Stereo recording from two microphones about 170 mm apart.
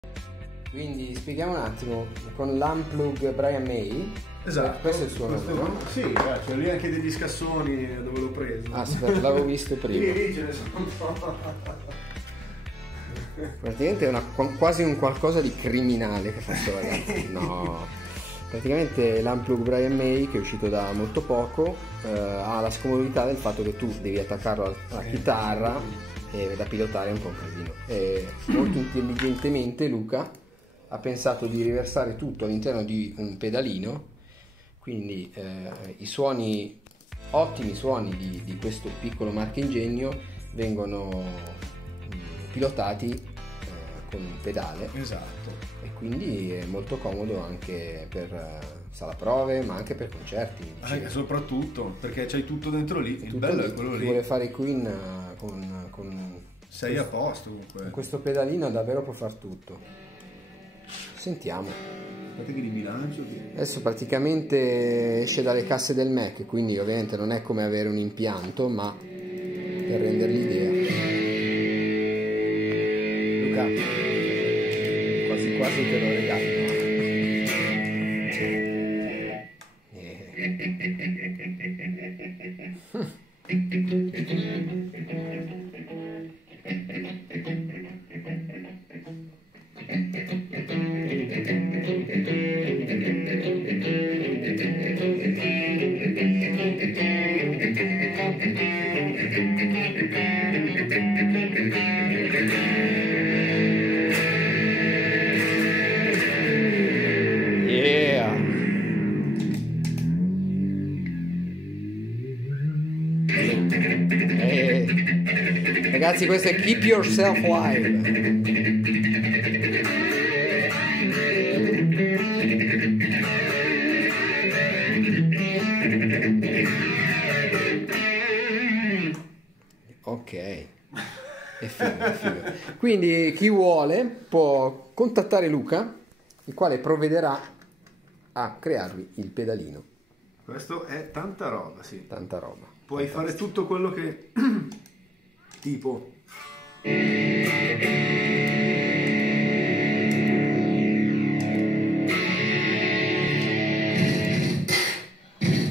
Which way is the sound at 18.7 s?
15° right (ahead or behind).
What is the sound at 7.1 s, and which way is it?
A man's voice, 65° left (ahead or behind).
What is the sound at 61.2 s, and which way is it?
Speech, 15° right (ahead or behind).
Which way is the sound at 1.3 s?
15° right (ahead or behind).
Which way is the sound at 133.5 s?
30° right (ahead or behind).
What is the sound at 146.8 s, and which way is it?
Music, 30° right (ahead or behind).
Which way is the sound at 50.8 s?
65° left (ahead or behind).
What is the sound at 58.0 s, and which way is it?
Speech, 15° right (ahead or behind).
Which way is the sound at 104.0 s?
10° right (ahead or behind).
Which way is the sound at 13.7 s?
5° right (ahead or behind).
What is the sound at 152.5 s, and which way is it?
Music, 50° right (ahead or behind).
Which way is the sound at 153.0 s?
40° right (ahead or behind).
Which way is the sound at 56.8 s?
90° left.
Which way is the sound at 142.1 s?
10° right (ahead or behind).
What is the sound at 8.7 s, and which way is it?
A man's voice, 40° right (ahead or behind).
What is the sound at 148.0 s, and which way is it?
Speech, 30° right (ahead or behind).